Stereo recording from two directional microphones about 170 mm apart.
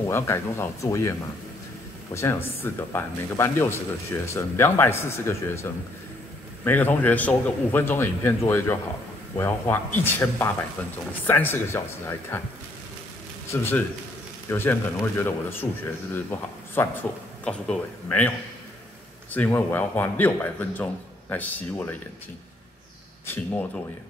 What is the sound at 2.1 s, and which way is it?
A man's voice, 15° left (ahead or behind).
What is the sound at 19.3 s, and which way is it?
A man's voice, 10° left (ahead or behind).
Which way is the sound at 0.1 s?
15° left (ahead or behind).